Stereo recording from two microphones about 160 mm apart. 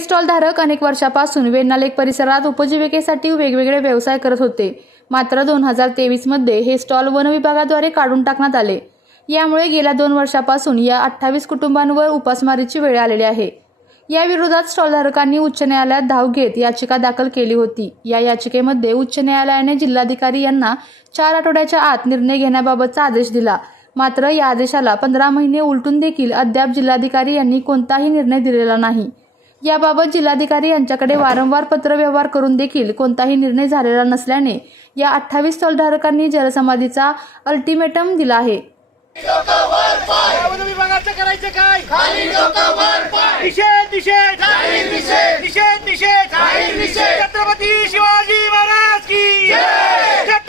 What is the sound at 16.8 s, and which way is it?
A woman's voice, 15° right (ahead or behind).